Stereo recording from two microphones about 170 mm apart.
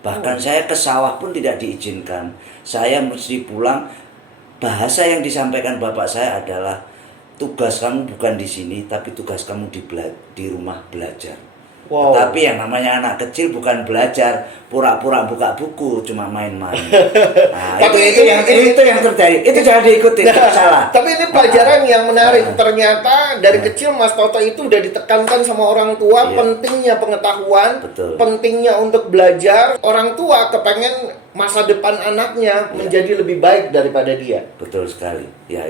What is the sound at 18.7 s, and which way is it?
Speech, 40° right (ahead or behind).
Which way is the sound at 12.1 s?
40° right (ahead or behind).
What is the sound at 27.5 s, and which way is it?
Speech, 45° right (ahead or behind).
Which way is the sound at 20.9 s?
45° right (ahead or behind).